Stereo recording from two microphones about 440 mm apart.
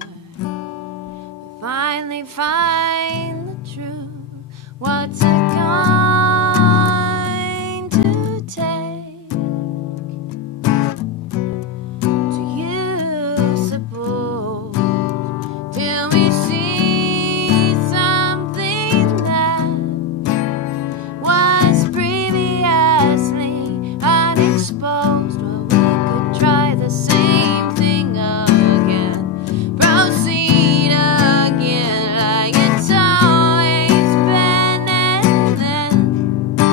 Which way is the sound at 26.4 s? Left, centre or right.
Right.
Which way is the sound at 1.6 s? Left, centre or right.
Right.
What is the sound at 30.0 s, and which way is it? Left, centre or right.
Music, right.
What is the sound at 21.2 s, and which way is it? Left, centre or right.
Music, right.